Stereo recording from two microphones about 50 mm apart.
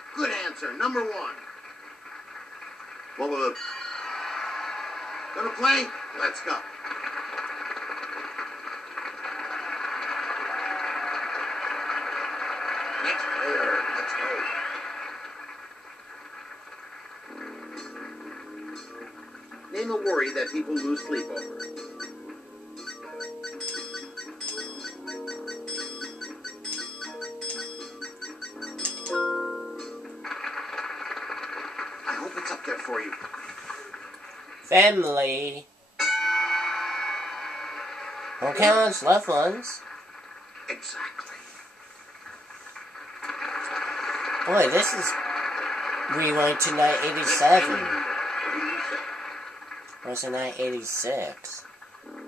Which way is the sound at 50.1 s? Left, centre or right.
Right.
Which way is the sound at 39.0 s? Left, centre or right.
Right.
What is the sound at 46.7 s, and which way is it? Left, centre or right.
Speech, centre.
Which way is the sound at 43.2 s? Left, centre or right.
Centre.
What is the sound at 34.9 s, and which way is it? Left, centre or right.
Speech, right.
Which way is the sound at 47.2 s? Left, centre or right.
Centre.